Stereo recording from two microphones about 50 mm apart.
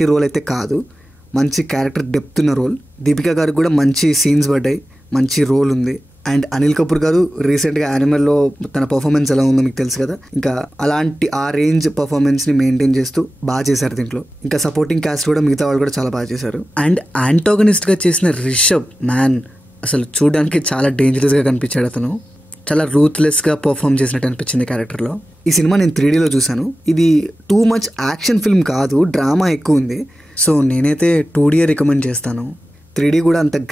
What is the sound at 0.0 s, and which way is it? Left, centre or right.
Speech, centre.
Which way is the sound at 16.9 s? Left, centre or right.
Left.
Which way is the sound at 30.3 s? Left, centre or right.
Left.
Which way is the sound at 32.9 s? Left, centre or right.
Centre.